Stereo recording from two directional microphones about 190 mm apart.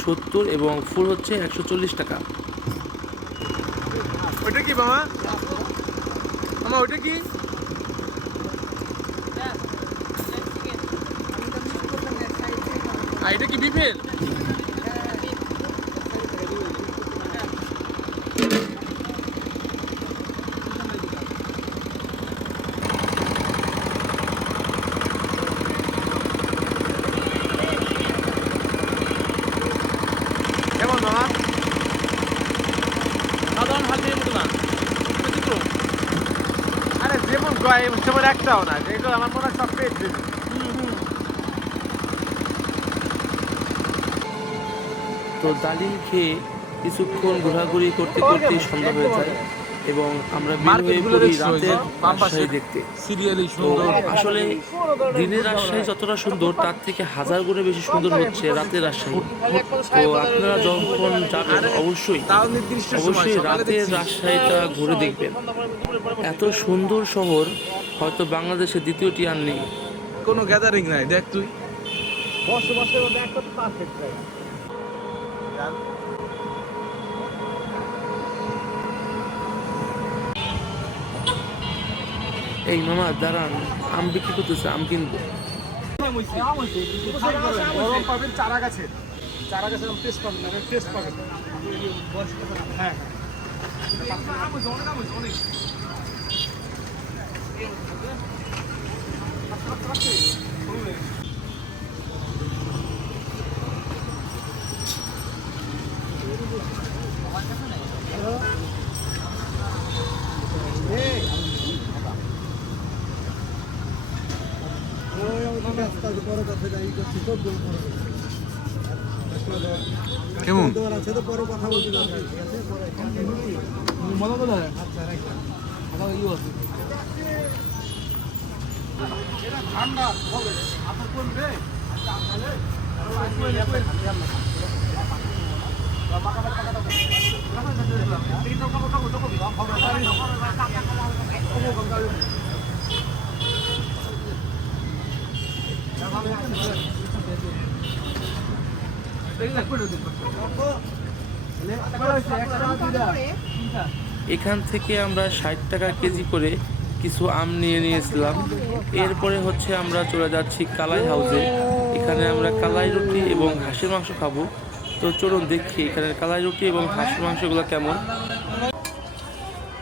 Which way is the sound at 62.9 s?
40° right (ahead or behind).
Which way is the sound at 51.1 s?
40° right (ahead or behind).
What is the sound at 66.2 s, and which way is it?
Speech, 15° left (ahead or behind).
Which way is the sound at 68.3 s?
5° left (ahead or behind).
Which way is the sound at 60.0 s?
5° left (ahead or behind).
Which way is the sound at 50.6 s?
30° right (ahead or behind).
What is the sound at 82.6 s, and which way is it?
Speech, 15° left (ahead or behind).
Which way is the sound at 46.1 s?
15° left (ahead or behind).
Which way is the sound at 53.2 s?
30° right (ahead or behind).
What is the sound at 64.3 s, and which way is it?
A man's voice, 50° right (ahead or behind).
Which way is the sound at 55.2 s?
5° left (ahead or behind).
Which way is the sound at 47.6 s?
15° left (ahead or behind).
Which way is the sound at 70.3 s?
40° right (ahead or behind).